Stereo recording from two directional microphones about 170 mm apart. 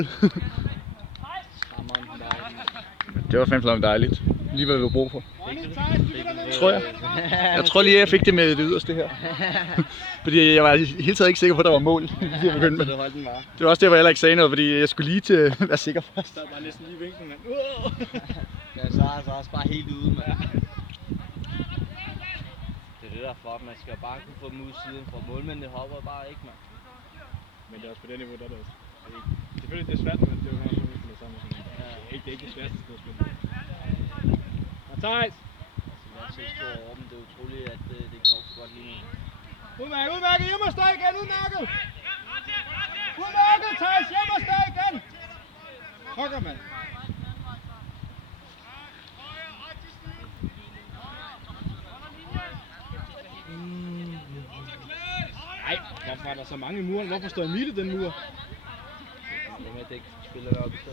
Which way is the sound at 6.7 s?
35° left (ahead or behind).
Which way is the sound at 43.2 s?
45° left (ahead or behind).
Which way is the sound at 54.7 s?
35° left (ahead or behind).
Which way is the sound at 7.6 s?
Centre (ahead or behind).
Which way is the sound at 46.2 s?
45° left (ahead or behind).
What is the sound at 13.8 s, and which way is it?
Speech, 15° left (ahead or behind).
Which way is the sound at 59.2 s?
15° left (ahead or behind).